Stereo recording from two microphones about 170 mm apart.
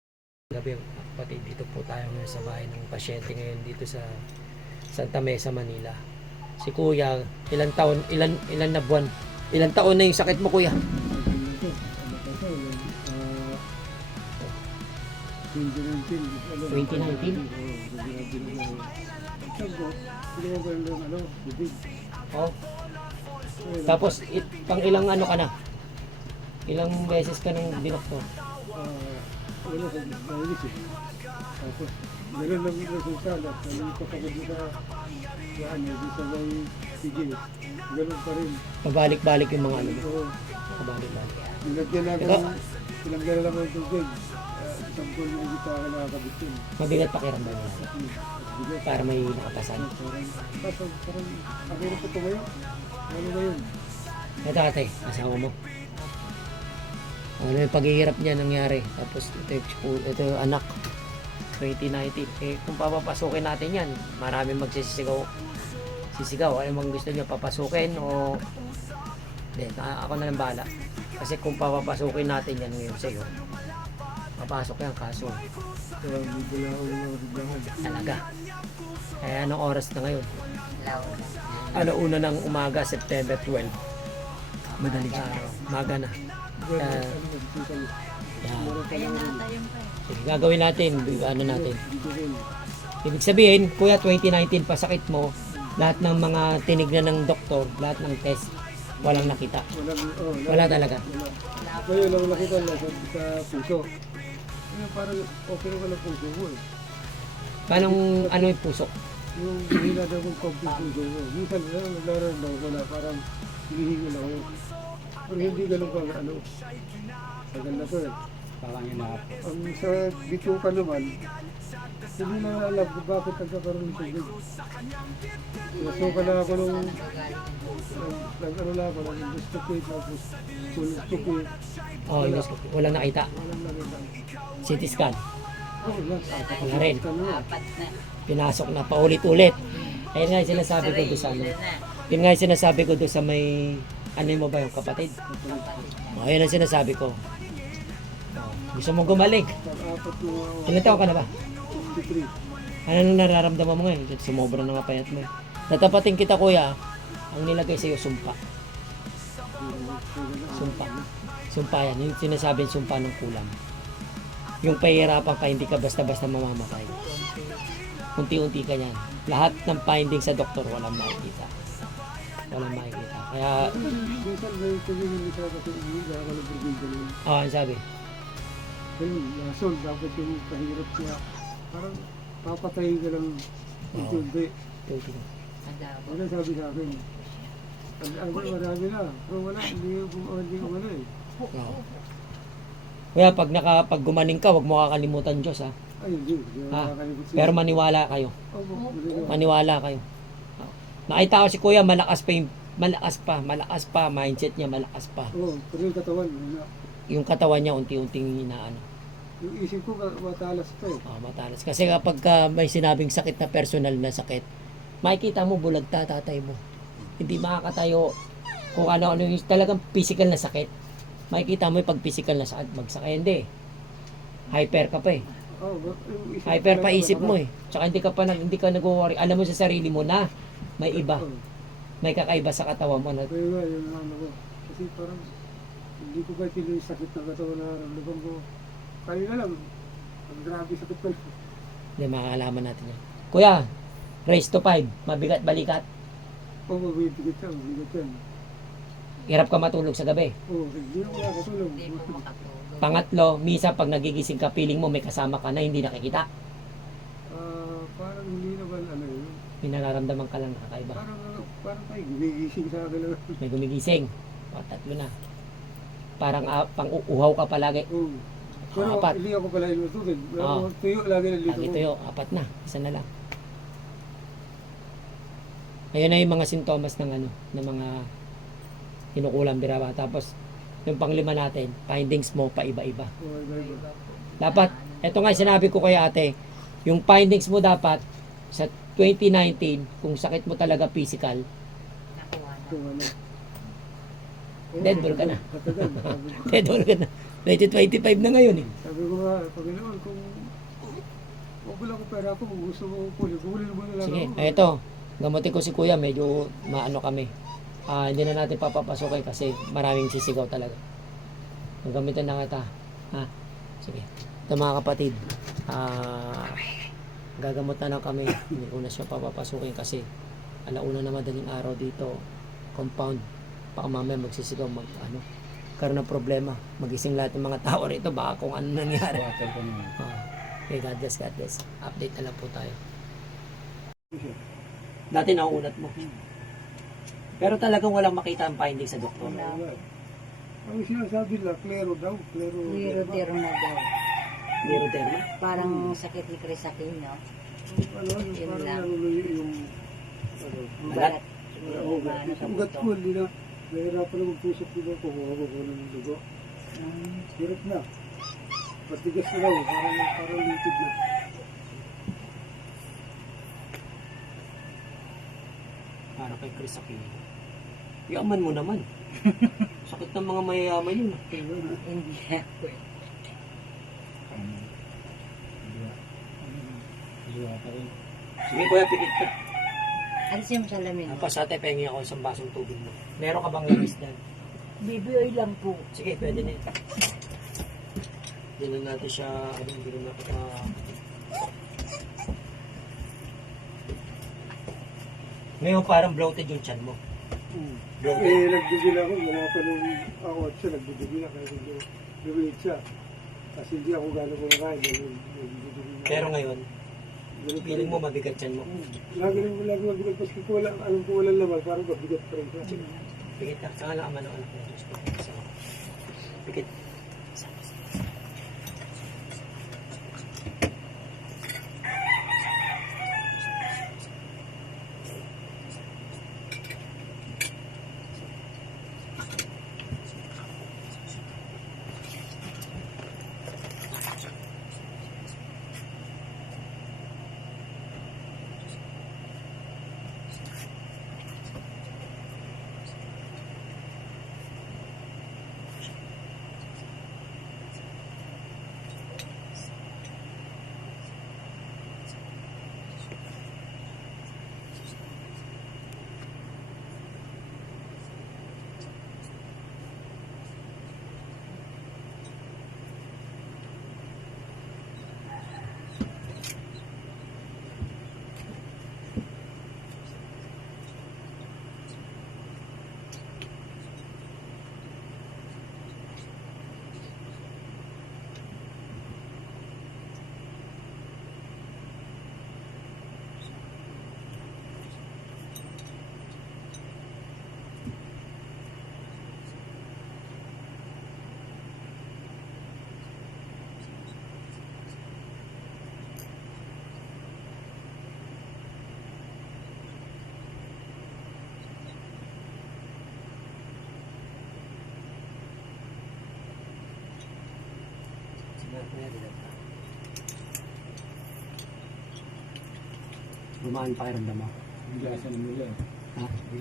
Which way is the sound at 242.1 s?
50° right (ahead or behind).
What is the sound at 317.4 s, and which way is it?
Speech, 15° right (ahead or behind).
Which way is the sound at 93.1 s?
40° right (ahead or behind).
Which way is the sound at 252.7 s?
35° right (ahead or behind).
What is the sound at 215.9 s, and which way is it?
Speech, 50° right (ahead or behind).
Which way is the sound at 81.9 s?
Centre (ahead or behind).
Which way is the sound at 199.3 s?
40° right (ahead or behind).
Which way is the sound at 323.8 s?
25° right (ahead or behind).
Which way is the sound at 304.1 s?
40° right (ahead or behind).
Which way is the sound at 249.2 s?
30° right (ahead or behind).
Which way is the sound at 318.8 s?
30° right (ahead or behind).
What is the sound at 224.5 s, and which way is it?
Speech, 45° right (ahead or behind).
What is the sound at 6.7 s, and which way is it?
Speech, centre (ahead or behind).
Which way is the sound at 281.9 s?
50° right (ahead or behind).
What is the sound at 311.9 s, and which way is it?
Speech, 30° right (ahead or behind).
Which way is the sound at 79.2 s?
10° right (ahead or behind).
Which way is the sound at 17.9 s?
Centre (ahead or behind).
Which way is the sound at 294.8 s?
40° right (ahead or behind).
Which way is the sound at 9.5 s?
25° right (ahead or behind).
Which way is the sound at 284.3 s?
40° right (ahead or behind).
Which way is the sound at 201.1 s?
40° right (ahead or behind).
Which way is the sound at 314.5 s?
20° right (ahead or behind).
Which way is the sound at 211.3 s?
45° right (ahead or behind).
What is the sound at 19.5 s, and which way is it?
Speech, centre (ahead or behind).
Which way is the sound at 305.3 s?
30° right (ahead or behind).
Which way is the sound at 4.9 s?
5° right (ahead or behind).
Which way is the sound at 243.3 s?
30° right (ahead or behind).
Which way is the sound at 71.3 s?
5° right (ahead or behind).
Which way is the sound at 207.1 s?
45° right (ahead or behind).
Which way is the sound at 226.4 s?
45° right (ahead or behind).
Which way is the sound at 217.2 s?
35° right (ahead or behind).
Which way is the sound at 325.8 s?
15° right (ahead or behind).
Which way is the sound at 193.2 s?
45° right (ahead or behind).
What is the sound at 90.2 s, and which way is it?
Speech, 40° right (ahead or behind).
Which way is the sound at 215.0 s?
35° right (ahead or behind).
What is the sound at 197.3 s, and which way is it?
Speech, 35° right (ahead or behind).